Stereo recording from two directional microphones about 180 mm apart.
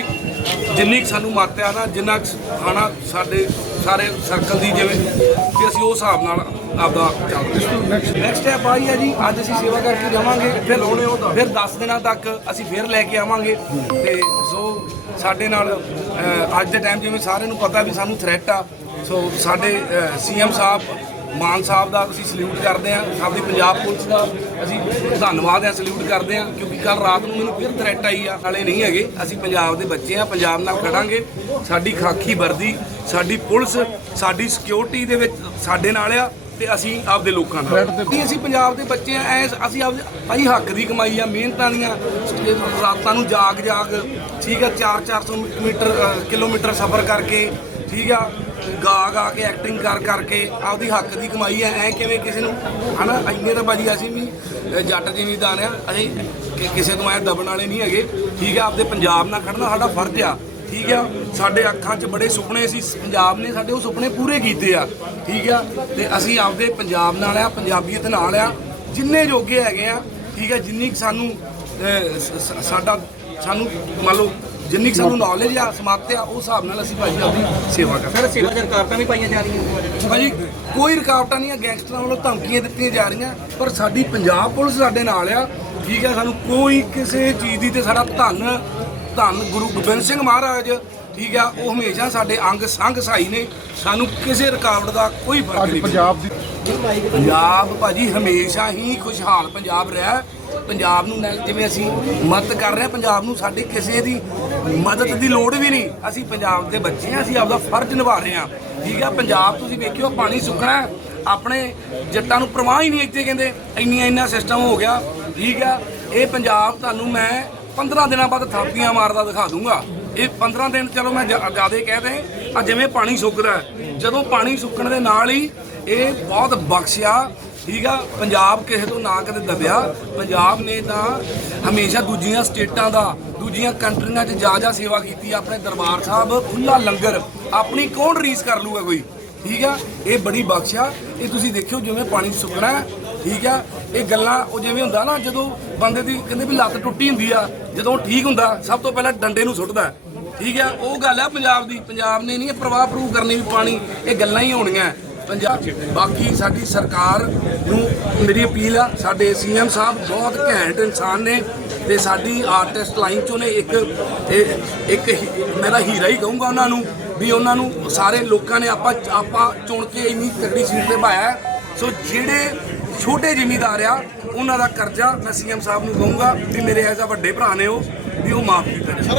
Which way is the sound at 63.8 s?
15° left (ahead or behind).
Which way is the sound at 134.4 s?
10° left (ahead or behind).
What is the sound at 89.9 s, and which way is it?
Speech, 10° left (ahead or behind).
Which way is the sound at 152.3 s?
Centre (ahead or behind).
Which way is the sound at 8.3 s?
10° left (ahead or behind).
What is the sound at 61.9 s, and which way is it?
Speech, 5° left (ahead or behind).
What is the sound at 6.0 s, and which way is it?
Speech, centre (ahead or behind).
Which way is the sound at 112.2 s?
5° left (ahead or behind).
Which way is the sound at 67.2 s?
10° left (ahead or behind).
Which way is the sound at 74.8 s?
20° left (ahead or behind).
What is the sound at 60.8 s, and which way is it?
A man's voice, 20° left (ahead or behind).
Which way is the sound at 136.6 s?
10° left (ahead or behind).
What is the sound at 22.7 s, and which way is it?
Speech, 10° left (ahead or behind).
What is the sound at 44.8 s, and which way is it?
Speech, 15° left (ahead or behind).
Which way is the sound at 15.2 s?
10° left (ahead or behind).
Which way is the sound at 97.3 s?
15° left (ahead or behind).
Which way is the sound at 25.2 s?
10° left (ahead or behind).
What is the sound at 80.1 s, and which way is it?
A man's voice, 20° left (ahead or behind).